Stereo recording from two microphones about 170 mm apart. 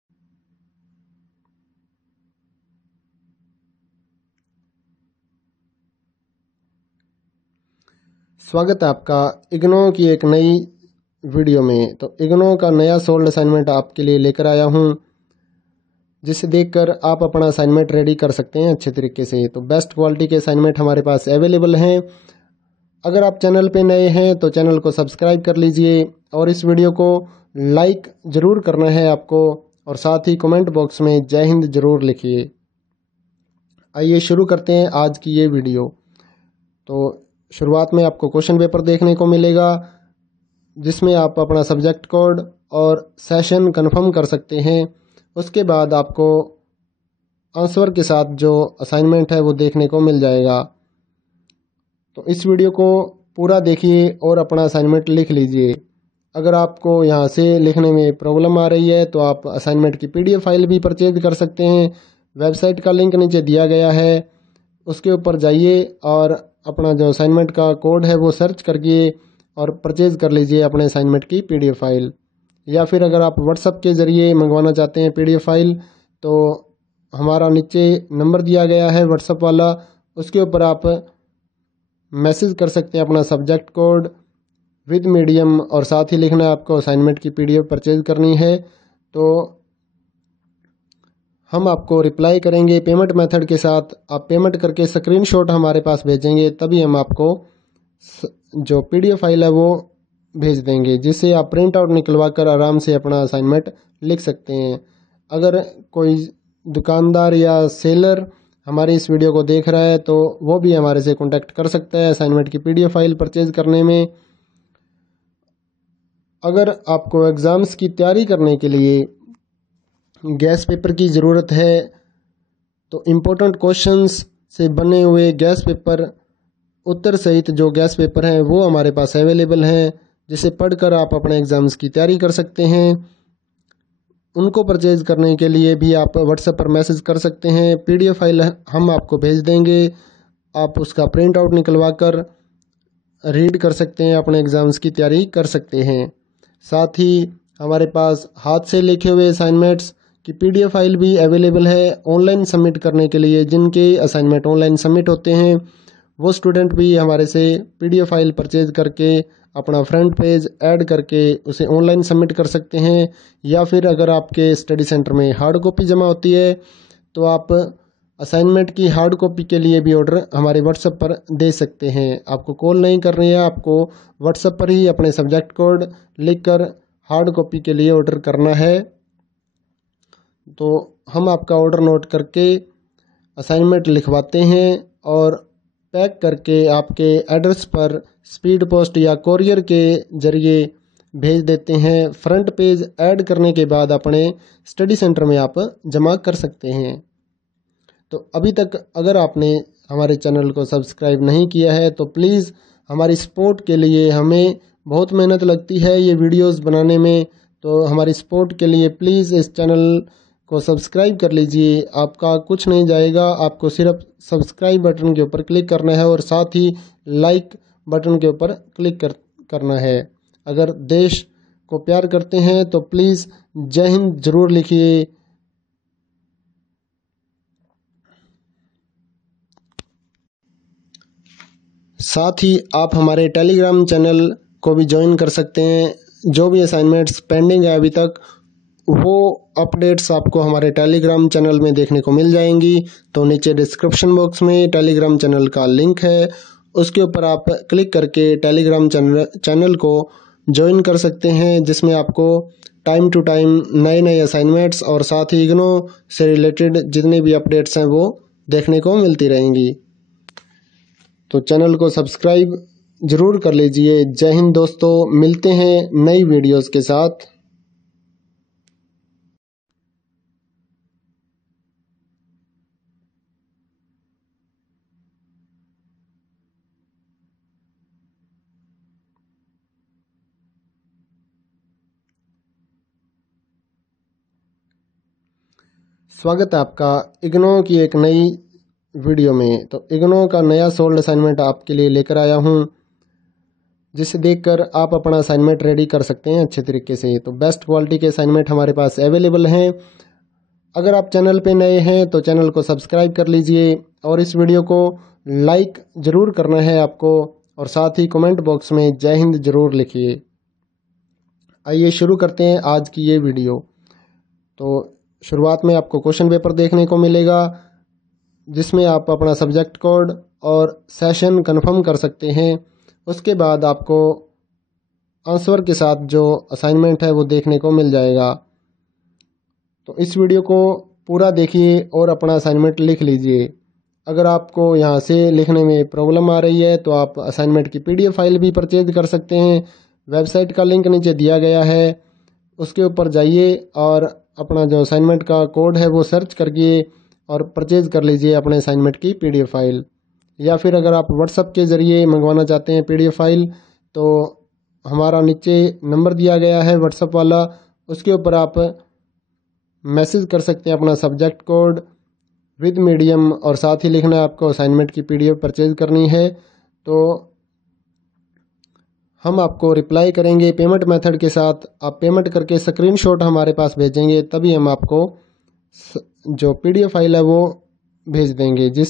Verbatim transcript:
स्वागत है आपका इग्नो की एक नई वीडियो में। तो इग्नो का नया सोल्ड असाइनमेंट आपके लिए लेकर आया हूं, जिसे देखकर आप अपना असाइनमेंट रेडी कर सकते हैं अच्छे तरीके से। तो बेस्ट क्वालिटी के असाइनमेंट हमारे पास अवेलेबल हैं। अगर आप चैनल पे नए हैं तो चैनल को सब्सक्राइब कर लीजिए और इस वीडियो को लाइक ज़रूर करना है आपको, और साथ ही कमेंट बॉक्स में जय हिंद ज़रूर लिखिए। आइए शुरू करते हैं आज की ये वीडियो। तो शुरुआत में आपको क्वेश्चन पेपर देखने को मिलेगा, जिसमें आप अपना सब्जेक्ट कोड और सेशन कंफर्म कर सकते हैं। उसके बाद आपको आंसर के साथ जो असाइनमेंट है वो देखने को मिल जाएगा। तो इस वीडियो को पूरा देखिए और अपना असाइनमेंट लिख लीजिए। अगर आपको यहाँ से लिखने में प्रॉब्लम आ रही है तो आप असाइनमेंट की पीडीएफ फाइल भी परचेज कर सकते हैं। वेबसाइट का लिंक नीचे दिया गया है, उसके ऊपर जाइए और अपना जो असाइनमेंट का कोड है वो सर्च करके और परचेज कर लीजिए अपने असाइनमेंट की पीडीएफ फाइल। या फिर अगर आप व्हाट्सएप के ज़रिए मंगवाना चाहते हैं पीडीएफ फाइल, तो हमारा नीचे नंबर दिया गया है व्हाट्सएप वाला, उसके ऊपर आप मैसेज कर सकते हैं अपना सब्जेक्ट कोड विद मीडियम, और साथ ही लिखना है आपको असाइनमेंट की पीडीएफ परचेज करनी है। तो हम आपको रिप्लाई करेंगे पेमेंट मेथड के साथ। आप पेमेंट करके स्क्रीनशॉट हमारे पास भेजेंगे, तभी हम आपको जो पीडीएफ फाइल है वो भेज देंगे, जिससे आप प्रिंट आउट निकलवा कर आराम से अपना असाइनमेंट लिख सकते हैं। अगर कोई दुकानदार या सेलर हमारी इस वीडियो को देख रहा है तो वो भी हमारे से कांटेक्ट कर सकता है असाइनमेंट की पीडीएफ फाइल परचेज करने में। अगर आपको एग्ज़ाम्स की तैयारी करने के लिए गैस पेपर की ज़रूरत है तो इम्पोर्टेंट क्वेश्चंस से बने हुए गैस पेपर, उत्तर सहित जो गैस पेपर हैं वो हमारे पास अवेलेबल हैं, जिसे पढ़कर आप अपने एग्ज़ाम्स की तैयारी कर सकते हैं। उनको परचेज करने के लिए भी आप व्हाट्सएप पर मैसेज कर सकते हैं। पीडीएफ फाइल हम आपको भेज देंगे, आप उसका प्रिंट आउट निकलवा कर रीड कर सकते हैं, अपने एग्ज़ाम्स की तैयारी कर सकते हैं। साथ ही हमारे पास हाथ से लिखे हुए असाइनमेंट्स की पीडीएफ फाइल भी अवेलेबल है ऑनलाइन सबमिट करने के लिए। जिनके असाइनमेंट ऑनलाइन सबमिट होते हैं वो स्टूडेंट भी हमारे से पीडीएफ फाइल परचेज करके अपना फ्रंट पेज ऐड करके उसे ऑनलाइन सबमिट कर सकते हैं। या फिर अगर आपके स्टडी सेंटर में हार्ड कॉपी जमा होती है तो आप असाइनमेंट की हार्ड कॉपी के लिए भी ऑर्डर हमारे व्हाट्सएप पर दे सकते हैं। आपको कॉल नहीं करनी है, आपको व्हाट्सएप पर ही अपने सब्जेक्ट कोड लिखकर हार्ड कॉपी के लिए ऑर्डर करना है। तो हम आपका ऑर्डर नोट करके असाइनमेंट लिखवाते हैं और पैक करके आपके एड्रेस पर स्पीड पोस्ट या कोरियर के ज़रिए भेज देते हैं। फ्रंट पेज ऐड करने के बाद अपने स्टडी सेंटर में आप जमा कर सकते हैं। तो अभी तक अगर आपने हमारे चैनल को सब्सक्राइब नहीं किया है तो प्लीज़ हमारी सपोर्ट के लिए, हमें बहुत मेहनत लगती है ये वीडियोस बनाने में, तो हमारी सपोर्ट के लिए प्लीज़ इस चैनल को सब्सक्राइब कर लीजिए। आपका कुछ नहीं जाएगा, आपको सिर्फ सब्सक्राइब बटन के ऊपर क्लिक करना है और साथ ही लाइक बटन के ऊपर क्लिक कर करना है। अगर देश को प्यार करते हैं तो प्लीज़ जय हिंद जरूर लिखिए। साथ ही आप हमारे टेलीग्राम चैनल को भी ज्वाइन कर सकते हैं। जो भी असाइनमेंट्स पेंडिंग है अभी तक, वो अपडेट्स आपको हमारे टेलीग्राम चैनल में देखने को मिल जाएंगी। तो नीचे डिस्क्रिप्शन बॉक्स में टेलीग्राम चैनल का लिंक है, उसके ऊपर आप क्लिक करके टेलीग्राम चैनल चैनल को ज्वाइन कर सकते हैं, जिसमें आपको टाइम टू टाइम नए नए असाइनमेंट्स और साथ ही इग्नो से रिलेटेड जितने भी अपडेट्स हैं वो देखने को मिलती रहेंगी। तो चैनल को सब्सक्राइब ज़रूर कर लीजिए। जय हिंद दोस्तों, मिलते हैं नई वीडियोस के साथ। स्वागत है आपका इग्नो की एक नई वीडियो में। तो इग्नो का नया सोल्ड असाइनमेंट आपके लिए लेकर आया हूं, जिसे देखकर आप अपना असाइनमेंट रेडी कर सकते हैं अच्छे तरीके से। तो बेस्ट क्वालिटी के असाइनमेंट हमारे पास अवेलेबल हैं। अगर आप चैनल पे नए हैं तो चैनल को सब्सक्राइब कर लीजिए और इस वीडियो को लाइक ज़रूर करना है आपको, और साथ ही कमेंट बॉक्स में जय हिंद ज़रूर लिखिए। आइए शुरू करते हैं आज की ये वीडियो। तो शुरुआत में आपको क्वेश्चन पेपर देखने को मिलेगा, जिसमें आप अपना सब्जेक्ट कोड और सेशन कंफर्म कर सकते हैं। उसके बाद आपको आंसर के साथ जो असाइनमेंट है वो देखने को मिल जाएगा। तो इस वीडियो को पूरा देखिए और अपना असाइनमेंट लिख लीजिए। अगर आपको यहाँ से लिखने में प्रॉब्लम आ रही है तो आप असाइनमेंट की पीडीएफ फाइल भी परचेज कर सकते हैं। वेबसाइट का लिंक नीचे दिया गया है, उसके ऊपर जाइए और अपना जो असाइनमेंट का कोड है वो सर्च करके और परचेज कर लीजिए अपने असाइनमेंट की पीडीएफ फाइल। या फिर अगर आप व्हाट्सएप के ज़रिए मंगवाना चाहते हैं पीडीएफ फाइल, तो हमारा नीचे नंबर दिया गया है व्हाट्सएप वाला, उसके ऊपर आप मैसेज कर सकते हैं अपना सब्जेक्ट कोड विद मीडियम, और साथ ही लिखना है आपको असाइनमेंट की पीडीएफ परचेज करनी है। तो हम आपको रिप्लाई करेंगे पेमेंट मेथड के साथ। आप पेमेंट करके स्क्रीनशॉट हमारे पास भेजेंगे, तभी हम आपको जो पीडीएफ फाइल है वो भेज देंगे, जिस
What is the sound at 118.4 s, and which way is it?
Speech, 25° left (ahead or behind).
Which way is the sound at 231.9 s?
45° left (ahead or behind).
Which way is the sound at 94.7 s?
30° left (ahead or behind).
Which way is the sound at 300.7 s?
30° left (ahead or behind).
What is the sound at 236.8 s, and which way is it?
Speech, 40° left (ahead or behind).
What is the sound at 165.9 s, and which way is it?
Speech, 45° left (ahead or behind).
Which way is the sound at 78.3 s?
30° left (ahead or behind).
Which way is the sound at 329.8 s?
25° left (ahead or behind).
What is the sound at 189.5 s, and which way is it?
Speech, 40° left (ahead or behind).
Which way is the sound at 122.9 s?
45° left (ahead or behind).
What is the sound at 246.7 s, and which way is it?
Speech, 40° left (ahead or behind).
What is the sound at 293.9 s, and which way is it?
Speech, 30° left (ahead or behind).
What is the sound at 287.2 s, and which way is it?
Speech, 20° left (ahead or behind).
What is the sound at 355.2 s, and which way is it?
Speech, 30° left (ahead or behind).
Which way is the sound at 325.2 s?
30° left (ahead or behind).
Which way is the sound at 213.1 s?
30° left (ahead or behind).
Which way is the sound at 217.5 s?
30° left (ahead or behind).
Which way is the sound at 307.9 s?
20° left (ahead or behind).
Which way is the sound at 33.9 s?
25° left (ahead or behind).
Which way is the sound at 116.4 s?
35° left (ahead or behind).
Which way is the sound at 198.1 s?
35° left (ahead or behind).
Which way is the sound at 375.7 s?
35° left (ahead or behind).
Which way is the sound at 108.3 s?
10° left (ahead or behind).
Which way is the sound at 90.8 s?
30° left (ahead or behind).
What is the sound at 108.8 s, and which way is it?
Speech, 25° left (ahead or behind).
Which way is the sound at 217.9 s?
30° left (ahead or behind).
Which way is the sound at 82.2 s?
35° left (ahead or behind).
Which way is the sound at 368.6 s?
30° left (ahead or behind).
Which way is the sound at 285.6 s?
15° left (ahead or behind).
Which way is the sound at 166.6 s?
35° left (ahead or behind).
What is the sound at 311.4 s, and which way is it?
Speech, 30° left (ahead or behind).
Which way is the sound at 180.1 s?
30° left (ahead or behind).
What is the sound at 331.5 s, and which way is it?
Speech, 25° left (ahead or behind).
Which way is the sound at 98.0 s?
35° left (ahead or behind).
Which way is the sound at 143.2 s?
55° left (ahead or behind).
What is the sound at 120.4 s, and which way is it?
Speech, 40° left (ahead or behind).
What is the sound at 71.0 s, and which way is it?
A man's voice, 30° left (ahead or behind).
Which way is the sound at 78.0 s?
15° left (ahead or behind).